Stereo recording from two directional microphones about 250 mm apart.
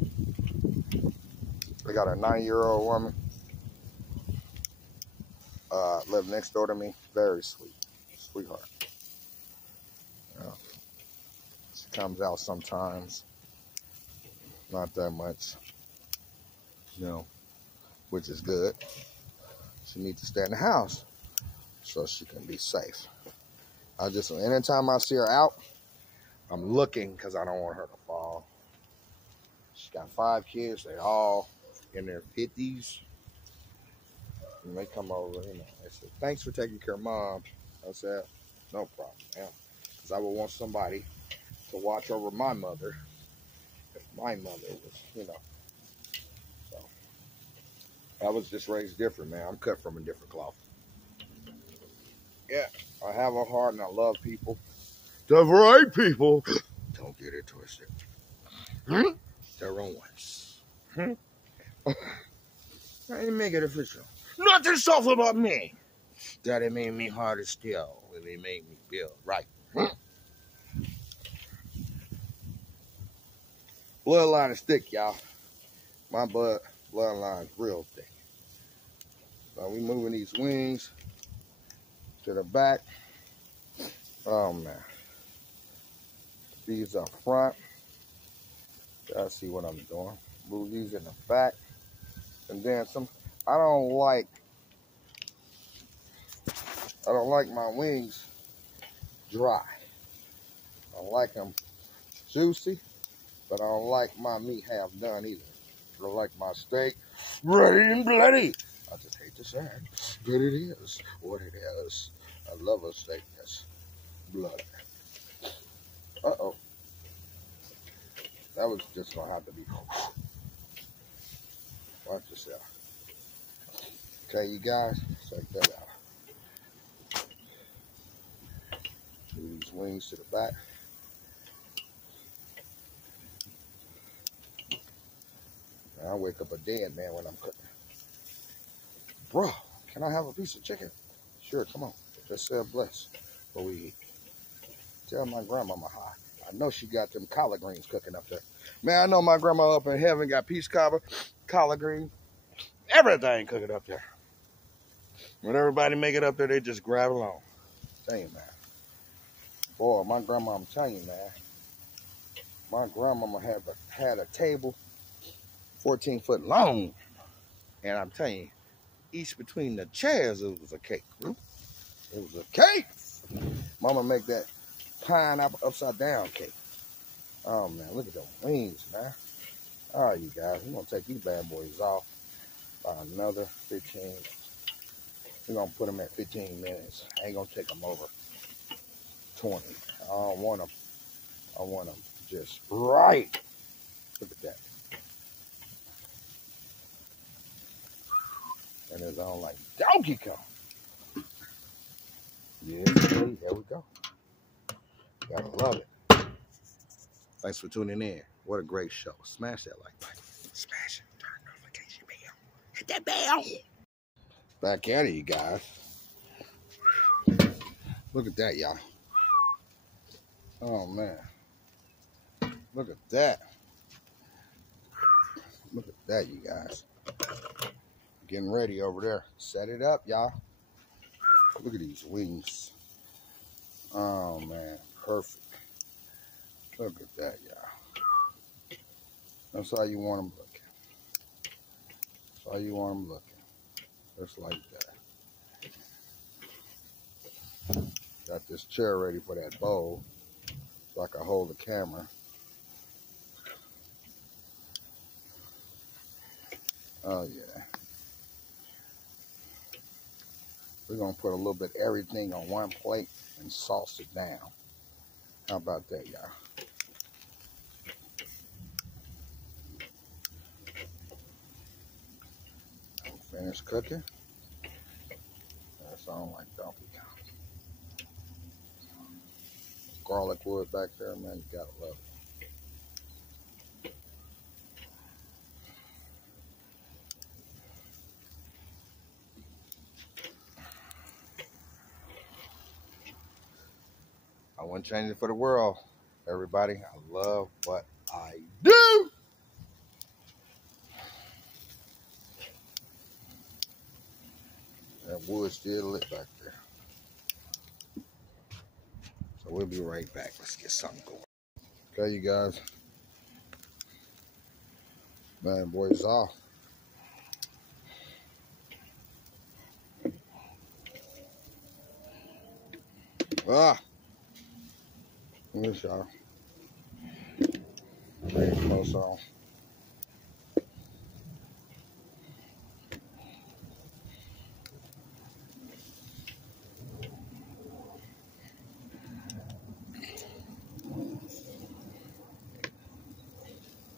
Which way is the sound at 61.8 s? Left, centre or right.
Centre.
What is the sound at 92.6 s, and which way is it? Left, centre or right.
Speech, centre.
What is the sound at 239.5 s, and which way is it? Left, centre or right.
Speech, left.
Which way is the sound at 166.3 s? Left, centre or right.
Centre.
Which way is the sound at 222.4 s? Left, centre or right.
Left.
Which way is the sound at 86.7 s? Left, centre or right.
Centre.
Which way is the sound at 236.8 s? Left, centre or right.
Left.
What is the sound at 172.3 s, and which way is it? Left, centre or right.
Speech, left.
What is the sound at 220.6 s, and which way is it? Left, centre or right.
Speech, left.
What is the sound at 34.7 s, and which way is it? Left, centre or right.
Speech, centre.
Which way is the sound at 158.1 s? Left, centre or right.
Left.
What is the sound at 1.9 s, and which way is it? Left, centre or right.
Speech, centre.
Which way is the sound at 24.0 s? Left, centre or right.
Centre.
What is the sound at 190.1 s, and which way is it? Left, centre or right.
Speech, left.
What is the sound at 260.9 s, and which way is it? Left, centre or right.
Speech, centre.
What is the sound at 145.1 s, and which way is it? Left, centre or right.
Speech, left.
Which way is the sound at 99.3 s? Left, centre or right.
Centre.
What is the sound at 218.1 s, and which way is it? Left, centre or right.
Speech, left.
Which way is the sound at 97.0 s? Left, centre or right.
Centre.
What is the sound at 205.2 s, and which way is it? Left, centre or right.
Speech, left.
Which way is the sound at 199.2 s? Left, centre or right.
Left.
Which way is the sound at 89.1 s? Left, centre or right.
Centre.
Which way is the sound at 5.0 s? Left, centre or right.
Left.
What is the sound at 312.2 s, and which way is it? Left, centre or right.
Speech, left.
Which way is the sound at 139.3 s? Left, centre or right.
Left.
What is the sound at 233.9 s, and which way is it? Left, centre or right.
Speech, left.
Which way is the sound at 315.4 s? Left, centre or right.
Left.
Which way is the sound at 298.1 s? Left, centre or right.
Centre.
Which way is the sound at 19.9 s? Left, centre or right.
Centre.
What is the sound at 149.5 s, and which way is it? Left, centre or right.
Speech, left.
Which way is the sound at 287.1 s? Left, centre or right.
Left.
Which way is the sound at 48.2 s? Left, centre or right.
Centre.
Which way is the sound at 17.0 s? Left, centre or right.
Centre.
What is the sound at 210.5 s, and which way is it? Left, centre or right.
Whispering, centre.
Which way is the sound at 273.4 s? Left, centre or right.
Centre.